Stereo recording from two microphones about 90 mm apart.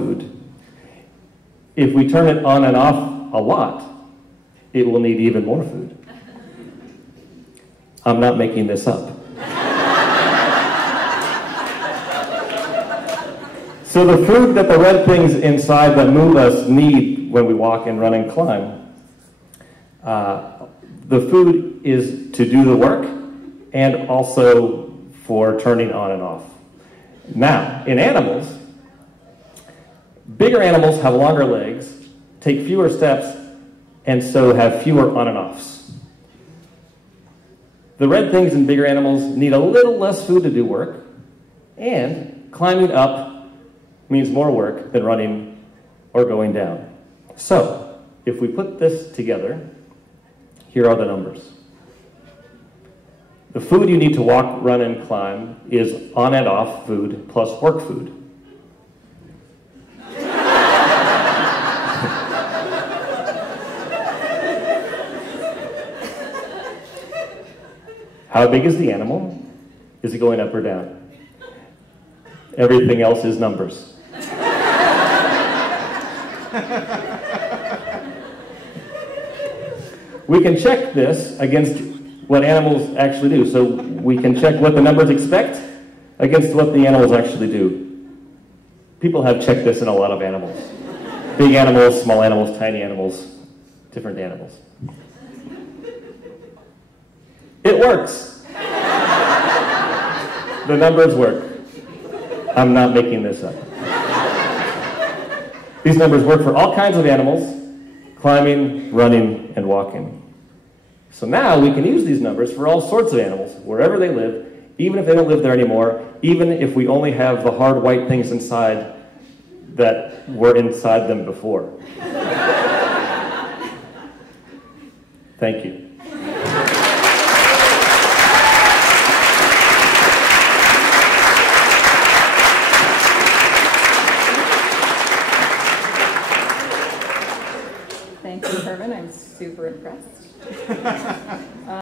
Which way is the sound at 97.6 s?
20° left (ahead or behind).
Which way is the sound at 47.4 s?
20° left (ahead or behind).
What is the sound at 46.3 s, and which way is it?
A man's voice, 20° left (ahead or behind).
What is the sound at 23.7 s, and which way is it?
A man's voice, 20° left (ahead or behind).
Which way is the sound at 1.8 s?
20° left (ahead or behind).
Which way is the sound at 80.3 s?
20° left (ahead or behind).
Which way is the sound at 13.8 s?
20° left (ahead or behind).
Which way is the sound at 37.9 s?
20° left (ahead or behind).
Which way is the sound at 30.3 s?
20° left (ahead or behind).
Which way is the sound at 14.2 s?
15° left (ahead or behind).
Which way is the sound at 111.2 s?
20° left (ahead or behind).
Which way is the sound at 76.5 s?
30° right (ahead or behind).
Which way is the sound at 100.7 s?
20° left (ahead or behind).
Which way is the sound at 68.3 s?
20° left (ahead or behind).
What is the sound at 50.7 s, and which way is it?
A man's voice, 15° left (ahead or behind).